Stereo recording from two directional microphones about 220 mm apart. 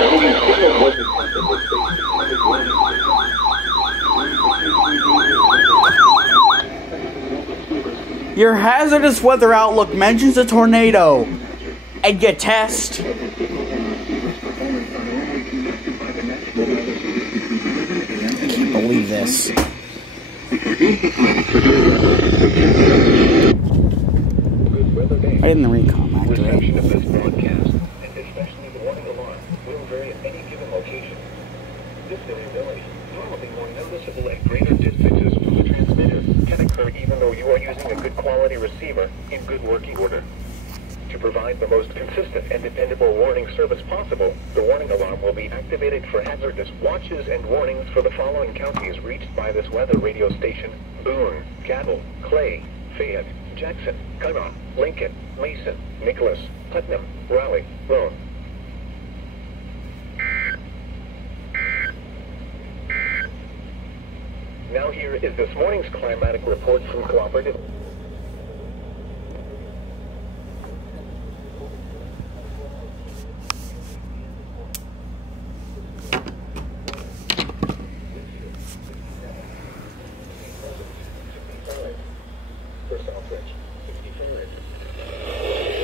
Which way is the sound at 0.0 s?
35° right (ahead or behind).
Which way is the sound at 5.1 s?
15° right (ahead or behind).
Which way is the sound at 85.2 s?
35° right (ahead or behind).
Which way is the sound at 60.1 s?
45° right (ahead or behind).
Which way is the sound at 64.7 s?
45° right (ahead or behind).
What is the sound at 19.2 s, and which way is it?
Drawer open or close, 40° right (ahead or behind).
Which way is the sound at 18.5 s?
20° right (ahead or behind).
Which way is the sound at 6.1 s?
10° left (ahead or behind).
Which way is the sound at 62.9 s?
45° right (ahead or behind).